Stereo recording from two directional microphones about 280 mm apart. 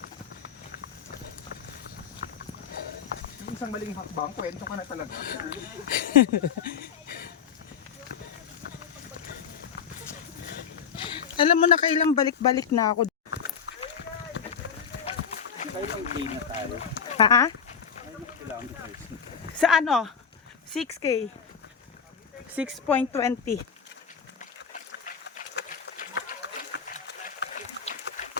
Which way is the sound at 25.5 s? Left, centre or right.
Left.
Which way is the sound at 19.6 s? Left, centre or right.
Centre.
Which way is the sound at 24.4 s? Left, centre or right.
Left.